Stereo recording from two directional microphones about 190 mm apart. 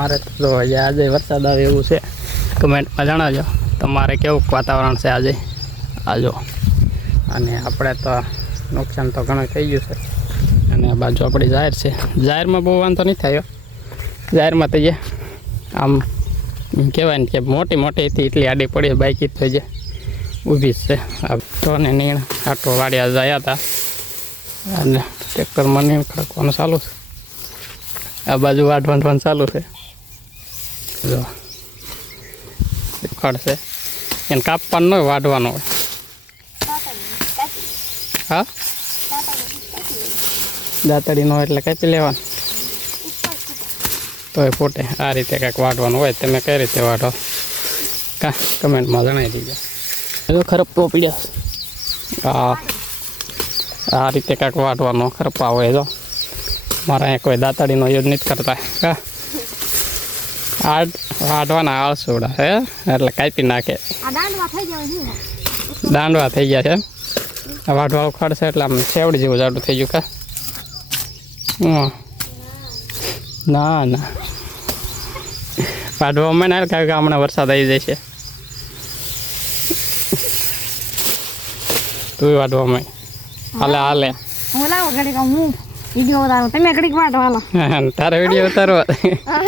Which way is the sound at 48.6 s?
15° left (ahead or behind).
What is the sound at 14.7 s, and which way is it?
Speech, 5° left (ahead or behind).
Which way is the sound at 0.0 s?
15° right (ahead or behind).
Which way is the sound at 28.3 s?
Centre (ahead or behind).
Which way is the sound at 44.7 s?
Centre (ahead or behind).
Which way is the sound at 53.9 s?
5° right (ahead or behind).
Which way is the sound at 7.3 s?
20° right (ahead or behind).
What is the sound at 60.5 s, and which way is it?
Speech, 5° right (ahead or behind).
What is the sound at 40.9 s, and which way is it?
Speech, 15° left (ahead or behind).